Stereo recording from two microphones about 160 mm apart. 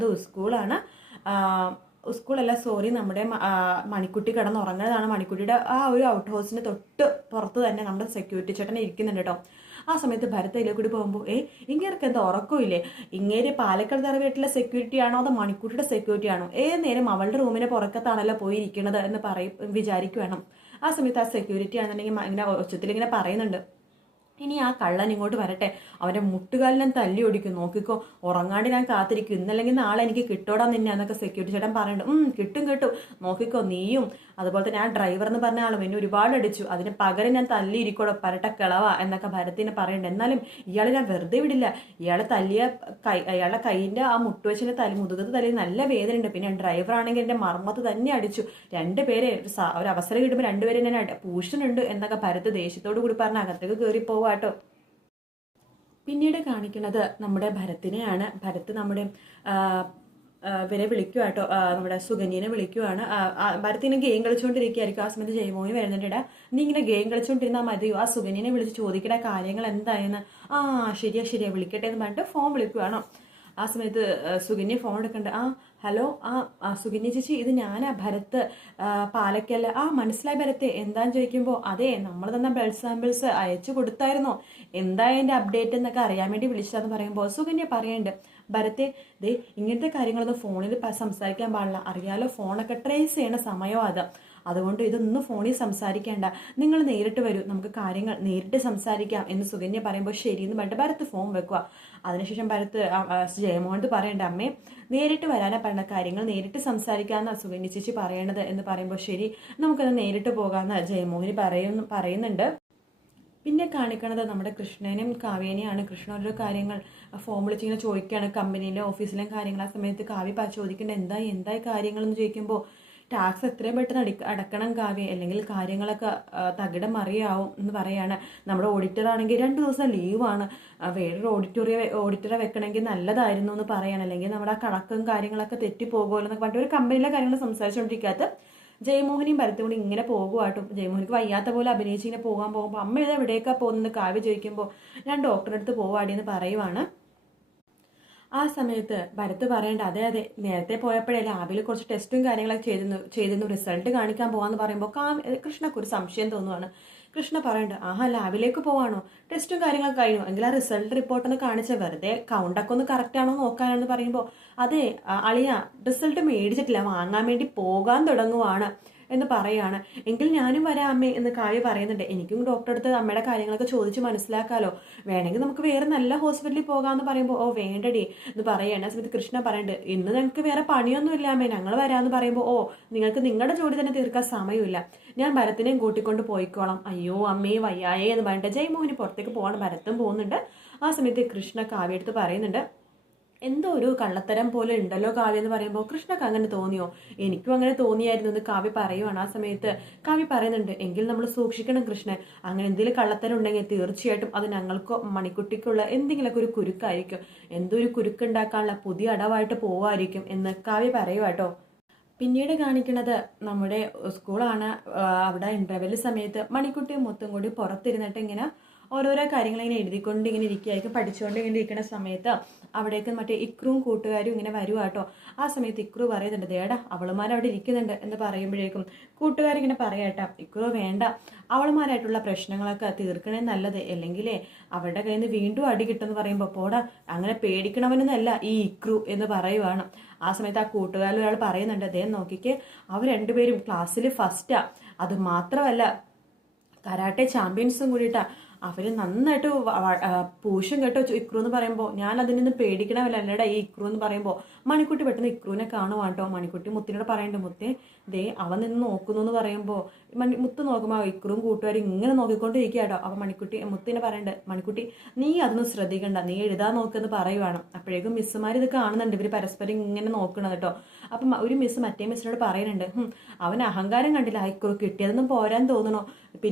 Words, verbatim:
സ്കൂളാണ്. സ്കൂളല്ല സോറി നമ്മുടെ മണിക്കുട്ടി കിടന്നുറങ്ങുന്നതാണ്. മണിക്കുട്ടിയുടെ ആ ഒരു ഔട്ട് ഹൗസിന് തൊട്ട് പുറത്ത് തന്നെ നമ്മുടെ സെക്യൂരിറ്റി ചേട്ടൻ ഇരിക്കുന്നുണ്ട് കേട്ടോ. ആ സമയത്ത് ഭരതയിലെ കൂടി പോകുമ്പോൾ ഏ ഇങ്ങേർക്ക് എന്താ ഉറക്കമില്ലേ, ഇങ്ങേര് പാലക്കാട് തറ വീട്ടിലെ സെക്യൂരിറ്റി ആണോ അതോ മണിക്കുട്ടിയുടെ സെക്യൂരിറ്റി ആണോ, ഏത് നേരം അവളുടെ റൂമിന് പുറക്കത്താണല്ലോ പോയിരിക്കണത് എന്ന് പറയും വിചാരിക്കുകയാണ്. ആ സമയത്ത് ആ സെക്യൂരിറ്റി ആണെന്നുണ്ടെങ്കിൽ ഇങ്ങനെ ഒച്ചത്തിലിങ്ങനെ പറയുന്നുണ്ട്, ഇനി ആ കള്ളൻ ഇങ്ങോട്ട് വരട്ടെ, അവൻ്റെ മുട്ടുകാലിനെ തല്ലി ഓടിക്കും, നോക്കിക്കോ ഉറങ്ങാണ്ട് ഞാൻ കാത്തിരിക്കും, ഇന്നല്ലെങ്കിൽ നാളെ എനിക്ക് കിട്ടോടാ നിന്നെ എന്നൊക്കെ സെക്യൂരിറ്റി ചേട്ടൻ പറയുന്നുണ്ട്. ഉം കിട്ടും കിട്ടും നോക്കിക്കോ, നീയും അതുപോലെ തന്നെ ആ ഡ്രൈവർ എന്ന് പറഞ്ഞ ആളും എന്നെ ഒരുപാട് അടിച്ചു, അതിന് പകരം ഞാൻ തല്ലിയിരിക്കോടോ പരട്ട കിളവ എന്നൊക്കെ ഭരത്തിനെ പറയുന്നുണ്ട്. എന്നാലും ഇയാളെ ഞാൻ വെറുതെ വിടില്ല, ഇയാളെ തല്ലിയ കൈ അയാളുടെ കൈയിൻ്റെ ആ മുട്ടുവച്ചിൻ്റെ തല്ലി മുതുകത്ത് തല്ലി നല്ല വേദനയുണ്ട്, പിന്നെ ഡ്രൈവർ ആണെങ്കിൽ എൻ്റെ മർമ്മത്ത് തന്നെ അടിച്ചു, രണ്ടുപേരെ ഒരു അവസരം കിട്ടുമ്പോൾ രണ്ടുപേരെ ഞാൻ പൂഷനുണ്ട് എന്നൊക്കെ ഭരത്ത് ദേഷ്യത്തോടു കൂടി പറഞ്ഞ് അകത്തേക്ക് കയറി പോവാട്ടോ. പിന്നീട് കാണിക്കുന്നത് നമ്മുടെ ഭരത്തിനെയാണ്. ഭരത്ത് നമ്മുടെ ഇവരെ വിളിക്കുക കേട്ടോ, നമ്മുടെ സുകന്യനെ വിളിക്കുവാണ്. ഭരത്തിനെ ഗെയിം കളിച്ചുകൊണ്ടിരിക്കുകയായിരിക്കും. ആ സമയത്ത് ജയമോഹൻ വരുന്നുണ്ട്. നീ ഇങ്ങനെ ഗെയിം കളിച്ചുകൊണ്ടിരുന്നാൽ മതിയോ, ആ സുകന്യനെ വിളിച്ച് ചോദിക്കേണ്ട കാര്യങ്ങൾ എന്തായെന്ന്. ആ ശരിയാ ശരിയാ വിളിക്കട്ടെ എന്ന് പറഞ്ഞിട്ട് ഫോൺ വിളിക്കുവാണോ. ആ സമയത്ത് സുകന്യ ഫോൺ എടുക്കണ്ട. ആ ഹലോ ആ സുകന്യ ചേച്ചി, ഇത് ഞാനാ ഭരത്ത് പാലക്കല്ല. ആ മനസ്സിലായി ഭരത്തെ, എന്താന്ന് ചോദിക്കുമ്പോൾ അതെ നമ്മൾ തന്ന ബ്ലഡ് സാമ്പിൾസ് അയച്ചു കൊടുത്തായിരുന്നോ, എന്താ എൻ്റെ അപ്ഡേറ്റ് എന്നൊക്കെ അറിയാൻ വേണ്ടി വിളിച്ചതെന്ന് പറയുമ്പോൾ സുകന്യ പറയണ്ട്, ഭരത്തെ ദേ ഇങ്ങനത്തെ കാര്യങ്ങളൊന്നും ഫോണിൽ സംസാരിക്കാൻ പാടില്ല, അറിയാലോ ഫോണൊക്കെ ട്രേസ് ചെയ്യണ സമയം അത്, അതുകൊണ്ട് ഇതൊന്നും ഫോണിൽ സംസാരിക്കേണ്ട, നിങ്ങൾ നേരിട്ട് വരൂ, നമുക്ക് കാര്യങ്ങൾ നേരിട്ട് സംസാരിക്കാം എന്ന് സുകന്യ പറയുമ്പോൾ ശരിയെന്ന് പറഞ്ഞിട്ട് ഭരത്ത് ഫോൺ വെക്കുക. അതിനുശേഷം ഭരത്ത് ജയമോഹൻ പറയണ്ട, അമ്മേ നേരിട്ട് വരാനാ പറഞ്ഞ, കാര്യങ്ങൾ നേരിട്ട് സംസാരിക്കാമെന്നാണ് സുകന്യ ചേച്ചി പറയണത് എന്ന് പറയുമ്പോൾ ശരി നമുക്കത് നേരിട്ട് പോകാമെന്ന് ജയമോഹന് പറയുന്നു പറയുന്നുണ്ട് പിന്നെ കാണിക്കണത് നമ്മുടെ കൃഷ്ണനും കാവ്യനെയാണ്. കൃഷ്ണ ഓരോ കാര്യങ്ങൾ ഫോൺ വിളിച്ചിങ്ങനെ ചോദിക്കുകയാണ്, കമ്പനിയിലെ ഓഫീസിലെ കാര്യങ്ങൾ. ആ സമയത്ത് കാവ്യ ചോദിക്കേണ്ട എന്തായി എന്തായി കാര്യങ്ങളെന്ന് ചോദിക്കുമ്പോൾ ടാക്സ് എത്രയും പെട്ടെന്ന് അടി അടക്കണം കാവ്യ, അല്ലെങ്കിൽ കാര്യങ്ങളൊക്കെ തകിടം മറിയാവും എന്ന് പറയാണ്. നമ്മുടെ ഓഡിറ്റർ ആണെങ്കിൽ രണ്ട് ദിവസം ലീവാണ്, വേറൊരു ഓഡിറ്റോറിയ ഓഡിറ്ററെ വെക്കണമെങ്കിൽ നല്ലതായിരുന്നു എന്ന് പറയാണ്, അല്ലെങ്കിൽ നമ്മുടെ ആ കണക്കും കാര്യങ്ങളൊക്കെ തെറ്റിപ്പോകുമല്ലോ എന്നൊക്കെ പറഞ്ഞിട്ട് ഒരു കമ്പനിയിലെ കാര്യങ്ങൾ സംസാരിച്ചുകൊണ്ടിരിക്കാത്ത ജയമോഹനും ഭരത്തും കൂടി ഇങ്ങനെ പോകുവാട്ടും. ജയമോഹനിക്ക് വയ്യാത്ത പോലെ അഭിനയിച്ച് ഇങ്ങനെ പോകാൻ പോകുമ്പോൾ അമ്മ ഇത് എവിടേക്കാണ് പോകുന്നത് കാവ്യ ചോദിക്കുമ്പോൾ ഞാൻ ഡോക്ടറെ അടുത്ത് പോവാടിയെന്ന് പറയുവാണ്. ആ സമയത്ത് ഭരത്ത് പറയേണ്ട, അതെ അതെ നേരത്തെ പോയപ്പോഴേ ലാബിൽ കുറച്ച് ടെസ്റ്റും കാര്യങ്ങളൊക്കെ ചെയ്തിരുന്നു ചെയ്തിരുന്നു റിസൾട്ട് കാണിക്കാൻ പോകാമെന്ന് പറയുമ്പോൾ കാ കൃഷ്ണക്ക് ഒരു സംശയം തോന്നുവാണ്. കൃഷ്ണ പറയണ്ട, ആഹാ ലാബിലേക്ക് പോവാണോ, ടെസ്റ്റും കാര്യങ്ങളൊക്കെ കഴിഞ്ഞു, എങ്കിൽ ആ റിസൾട്ട് റിപ്പോർട്ടൊന്ന് കാണിച്ച വെറുതെ കൗണ്ടൊക്കെ ഒന്ന് കറക്റ്റ് ആണോ നോക്കാനാണെന്ന് പറയുമ്പോൾ അതെ അളിയ റിസൾട്ട് മേടിച്ചിട്ടില്ല, വാങ്ങാൻ വേണ്ടി പോകാൻ തുടങ്ങുവാണ് എന്ന് പറയാണ്. എങ്കിൽ ഞാനും വരാം അമ്മേ എന്ന് കാവ്യ പറയുന്നുണ്ട്. എനിക്കും ഡോക്ടറെ അടുത്ത് അമ്മയുടെ കാര്യങ്ങളൊക്കെ ചോദിച്ച് മനസ്സിലാക്കാലോ, വേണമെങ്കിൽ നമുക്ക് വേറെ നല്ല ഹോസ്പിറ്റലിൽ പോകാമെന്ന് പറയുമ്പോൾ ഓ വേണ്ടടി എന്ന് പറയാണ്. ആ സമയത്ത് കൃഷ്ണ പറയുന്നുണ്ട്, ഇന്ന് ഞങ്ങൾക്ക് വേറെ പണിയൊന്നും ഇല്ല അമ്മേ, ഞങ്ങൾ വരാമെന്ന് പറയുമ്പോൾ ഓ നിങ്ങൾക്ക് നിങ്ങളുടെ ജോലി തന്നെ തീർക്കാൻ സമയമില്ല, ഞാൻ ഭരത്തിനെയും കൂട്ടിക്കൊണ്ട് പോയിക്കോളാം. അയ്യോ അമ്മേ വയ്യായേ എന്ന് പറഞ്ഞിട്ട് ജയമോഹന് പുറത്തേക്ക് പോകാൻ ഭരത്തും പോകുന്നുണ്ട്. ആ സമയത്ത് കൃഷ്ണ കാവ്യ എടുത്ത് പറയുന്നുണ്ട്, എന്തോ ഒരു കള്ളത്തരം പോലെ ഉണ്ടല്ലോ കാവ്യ എന്ന് പറയുമ്പോൾ കൃഷ്ണക്ക് അങ്ങനെ തോന്നിയോ, എനിക്കും അങ്ങനെ തോന്നിയായിരുന്നു എന്ന് കാവ്യ പറയുവാണ്. ആ സമയത്ത് കാവ്യ പറയുന്നുണ്ട്, എങ്കിൽ നമ്മൾ സൂക്ഷിക്കണം കൃഷ്ണൻ, അങ്ങനെ എന്തെങ്കിലും കള്ളത്തരം ഉണ്ടെങ്കിൽ തീർച്ചയായിട്ടും അത് ഞങ്ങൾക്കോ മണിക്കുട്ടിക്കുള്ള എന്തെങ്കിലുമൊക്കെ ഒരു കുരുക്കായിരിക്കും, എന്തോ ഒരു കുരുക്കുണ്ടാക്കാനുള്ള പുതിയ അടവായിട്ട് പോവായിരിക്കും എന്ന് കാവ്യ പറയുവാട്ടോ. പിന്നീട് കാണിക്കുന്നത് നമ്മുടെ സ്കൂളാണ്. അവിടെ ഇന്റർവെൽ സമയത്ത് മണിക്കുട്ടിയും മൊത്തം കൂടി പുറത്തിരുന്നിട്ട് ഇങ്ങനെ ഓരോരോ കാര്യങ്ങൾ ഇങ്ങനെ എഴുതിക്കൊണ്ട് ഇങ്ങനെ ഇരിക്കുകയായിരിക്കും. പഠിച്ചുകൊണ്ട് ഇങ്ങനെ ഇരിക്കുന്ന സമയത്ത് അവിടേക്ക് മറ്റേ ഇക്രുവും കൂട്ടുകാരും ഇങ്ങനെ വരുവാട്ടോ. ആ സമയത്ത് ഇക്രു പറയുന്നുണ്ട്, ദേടാ അവളുമാരവിടെ ഇരിക്കുന്നുണ്ട് എന്ന് പറയുമ്പോഴേക്കും കൂട്ടുകാരിങ്ങനെ പറയാട്ടാ, ഇക്രു വേണ്ട, അവളുമാരായിട്ടുള്ള പ്രശ്നങ്ങളൊക്കെ തീർക്കണേ നല്ലത്, അല്ലെങ്കിലേ അവരുടെ കയ്യിൽ നിന്ന് വീണ്ടും അടി കിട്ടുമെന്ന് പറയുമ്പോൾ പോടാ അങ്ങനെ പേടിക്കണമെന്നല്ല ഈ ഇക്രു എന്ന് പറയുവാണ്. ആ സമയത്ത് ആ കൂട്ടുകാരിൽ ഒരാൾ പറയുന്നുണ്ട്, അദ്ദേഹം നോക്കിക്ക് അവർ രണ്ടുപേരും ക്ലാസ്സിൽ ഫസ്റ്റാ, അത് മാത്രമല്ല കരാട്ടെ ചാമ്പ്യൻസും കൂടിയിട്ടാ, അവർ നന്നായിട്ട് പൂഷൻ കേട്ടോ ഇക്രു എന്ന് പറയുമ്പോൾ ഞാൻ അതിൽ നിന്ന് പേടിക്കണമല്ല അല്ലേടാ ഈ ഇക്രു എന്ന് പറയുമ്പോൾ മണിക്കുട്ടി പെട്ടെന്ന് ഇക്രുവിനെ കാണുവാണ് കേട്ടോ. മണിക്കുട്ടി മുത്തിനോട് പറയണ്ട, മുത്തേ ദേ അവൻ നിന്ന് നോക്കുന്നു എന്ന് പറയുമ്പോൾ മണി മുത്ത് നോക്കുമ്പോൾ ഇക്രുവും കൂട്ടുകാരും ഇങ്ങനെ നോക്കിക്കൊണ്ടിരിക്കുക കേട്ടോ. അപ്പം മണിക്കുട്ടി മുത്തിനെ പറയണ്ട, മണിക്കുട്ടി നീ അതൊന്നും ശ്രദ്ധിക്കണ്ട, നീ എഴുതാൻ നോക്കുമെന്ന് പറയുവാണ്. അപ്പോഴേക്കും മിസ്സുമാർ ഇത് കാണുന്നുണ്ട്, ഇവർ പരസ്പരം ഇങ്ങനെ നോക്കണത് കേട്ടോ. അപ്പം ഒരു മിസ് മറ്റേ മിസ്സിനോട് പറയുന്നുണ്ട്, അവൻ അഹങ്കാരം കണ്ടില്ല, ഇക്രു കിട്ടിയതൊന്നും പോരാൻ തോന്നണോ,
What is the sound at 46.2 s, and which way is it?
A woman's voice, 10° right (ahead or behind).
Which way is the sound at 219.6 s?
10° right (ahead or behind).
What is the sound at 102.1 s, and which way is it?
A woman's voice, 10° right (ahead or behind).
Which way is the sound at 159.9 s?
35° left (ahead or behind).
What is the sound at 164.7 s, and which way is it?
A woman's voice, 10° right (ahead or behind).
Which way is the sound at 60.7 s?
40° left (ahead or behind).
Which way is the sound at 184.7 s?
10° right (ahead or behind).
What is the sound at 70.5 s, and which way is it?
A woman's voice, 10° right (ahead or behind).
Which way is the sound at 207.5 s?
10° right (ahead or behind).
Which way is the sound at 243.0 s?
10° right (ahead or behind).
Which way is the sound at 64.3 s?
5° right (ahead or behind).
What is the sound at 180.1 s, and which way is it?
A woman's voice, 10° right (ahead or behind).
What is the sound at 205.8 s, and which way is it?
A woman's voice, 10° right (ahead or behind).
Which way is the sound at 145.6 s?
10° right (ahead or behind).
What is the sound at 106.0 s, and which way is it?
A woman's voice, 10° right (ahead or behind).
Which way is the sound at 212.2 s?
10° right (ahead or behind).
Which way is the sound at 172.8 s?
10° right (ahead or behind).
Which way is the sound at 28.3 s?
10° right (ahead or behind).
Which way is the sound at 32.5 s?
10° right (ahead or behind).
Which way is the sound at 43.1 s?
10° right (ahead or behind).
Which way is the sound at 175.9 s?
10° right (ahead or behind).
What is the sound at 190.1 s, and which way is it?
A woman's voice, 10° right (ahead or behind).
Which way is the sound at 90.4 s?
10° right (ahead or behind).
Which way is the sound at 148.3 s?
10° right (ahead or behind).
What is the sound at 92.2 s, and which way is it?
A woman's voice, 10° right (ahead or behind).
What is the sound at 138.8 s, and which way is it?
A woman's voice, 10° right (ahead or behind).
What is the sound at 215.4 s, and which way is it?
Speech, 10° right (ahead or behind).